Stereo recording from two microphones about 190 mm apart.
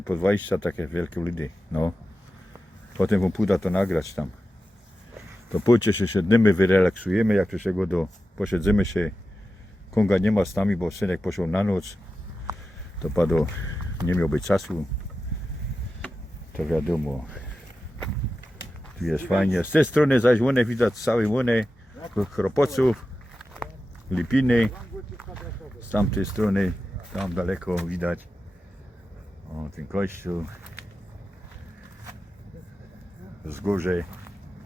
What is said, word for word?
Po dwadzieścia takie wielkie ludy, no. Potem wam uda to nagrać tam. To pójdźcie się, siedniemy, wyrelaksujemy, jak to się go do... Posiedzimy się. Konga nie ma z nami, bo synek poszedł na noc. To padło, nie miał być czasu. To wiadomo. Tu jest fajnie. Z tej strony zaś łonę widać całe łonę. Chropoców, lipiny. Z tamtej strony, tam daleko widać. O, ten kościół. Wzgórze.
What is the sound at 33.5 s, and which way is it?
Speech, 10° right (ahead or behind).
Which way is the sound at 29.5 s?
10° right (ahead or behind).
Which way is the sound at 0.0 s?
5° left (ahead or behind).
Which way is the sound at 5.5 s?
15° left (ahead or behind).